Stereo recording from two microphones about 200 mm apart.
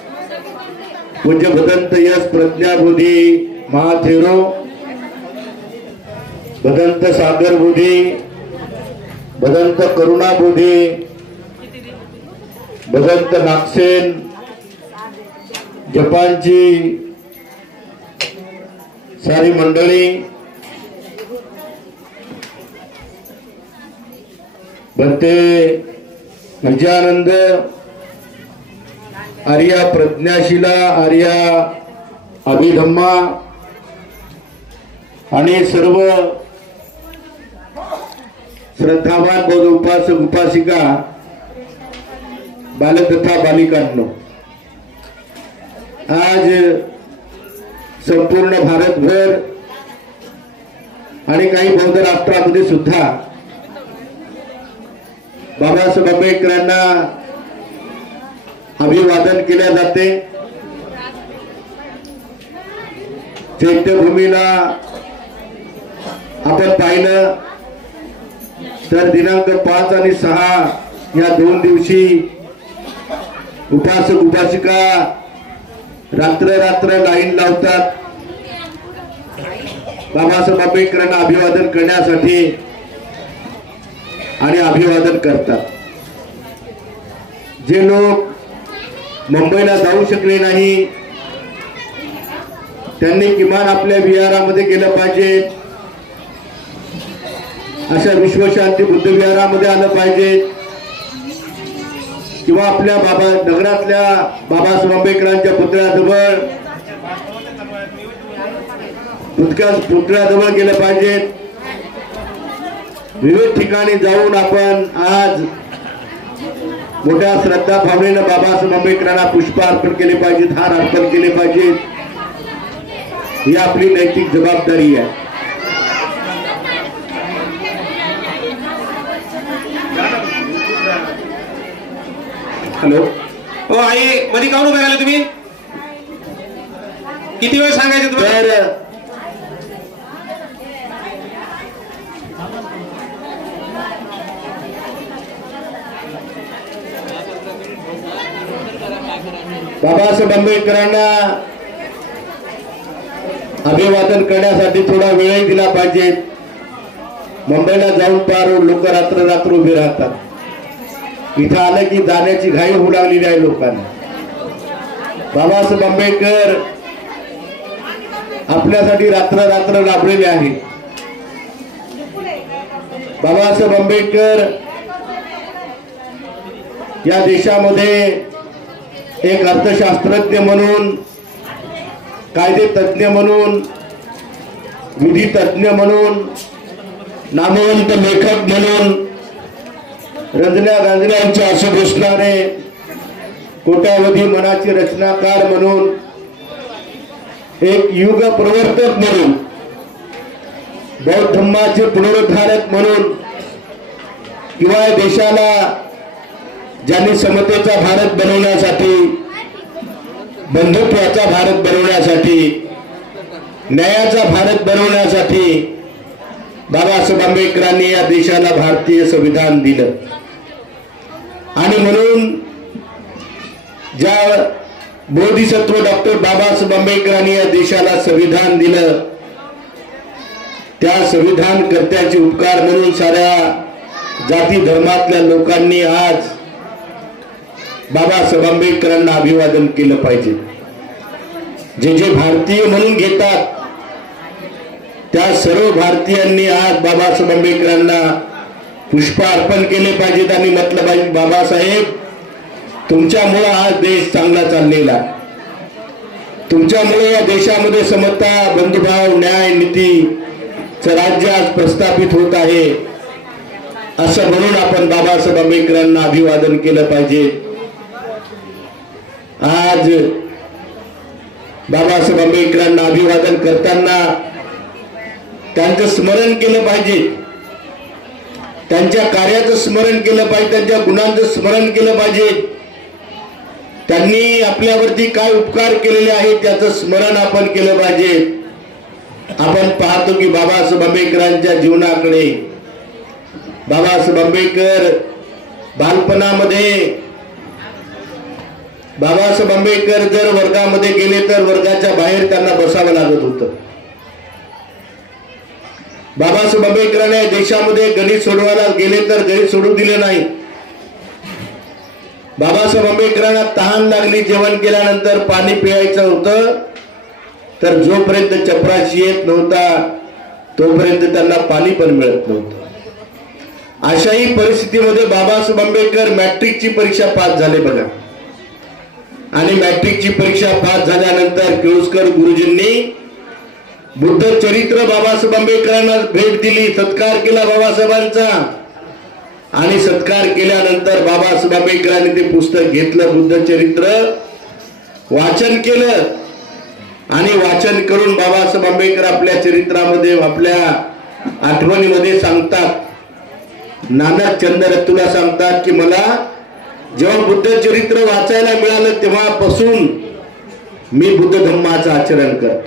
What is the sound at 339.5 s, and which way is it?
A man's voice, 65° right (ahead or behind).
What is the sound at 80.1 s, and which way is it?
A man's voice, 60° right (ahead or behind).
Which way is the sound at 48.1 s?
60° right (ahead or behind).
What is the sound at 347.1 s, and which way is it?
A man's voice, 65° right (ahead or behind).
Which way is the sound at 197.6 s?
65° right (ahead or behind).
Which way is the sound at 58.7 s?
65° right (ahead or behind).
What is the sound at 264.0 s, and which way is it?
A man's voice, 60° right (ahead or behind).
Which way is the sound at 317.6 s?
65° right (ahead or behind).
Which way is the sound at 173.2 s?
60° right (ahead or behind).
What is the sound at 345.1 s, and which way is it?
A man's voice, 65° right (ahead or behind).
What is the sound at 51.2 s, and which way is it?
A man's voice, 60° right (ahead or behind).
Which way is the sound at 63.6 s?
60° right (ahead or behind).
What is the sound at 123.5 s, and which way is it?
A man's voice, 60° right (ahead or behind).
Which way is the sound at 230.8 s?
60° right (ahead or behind).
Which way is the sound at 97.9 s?
65° right (ahead or behind).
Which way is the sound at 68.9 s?
60° right (ahead or behind).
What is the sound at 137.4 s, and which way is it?
A man's voice, 65° right (ahead or behind).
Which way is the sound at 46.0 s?
60° right (ahead or behind).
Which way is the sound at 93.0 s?
65° right (ahead or behind).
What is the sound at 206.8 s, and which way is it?
A man's voice, 65° right (ahead or behind).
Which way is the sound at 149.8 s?
60° right (ahead or behind).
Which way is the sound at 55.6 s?
60° right (ahead or behind).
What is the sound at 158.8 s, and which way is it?
A man's voice, 60° right (ahead or behind).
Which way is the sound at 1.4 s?
65° right (ahead or behind).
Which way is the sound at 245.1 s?
60° right (ahead or behind).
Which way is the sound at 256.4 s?
60° right (ahead or behind).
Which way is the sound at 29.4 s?
55° left (ahead or behind).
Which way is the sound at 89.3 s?
60° right (ahead or behind).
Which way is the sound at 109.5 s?
65° right (ahead or behind).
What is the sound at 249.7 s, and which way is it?
A man's voice, 65° right (ahead or behind).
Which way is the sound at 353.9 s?
65° right (ahead or behind).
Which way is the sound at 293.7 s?
65° right (ahead or behind).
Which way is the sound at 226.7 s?
65° right (ahead or behind).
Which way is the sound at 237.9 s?
60° right (ahead or behind).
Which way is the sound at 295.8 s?
60° right (ahead or behind).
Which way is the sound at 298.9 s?
65° right (ahead or behind).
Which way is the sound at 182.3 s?
65° right (ahead or behind).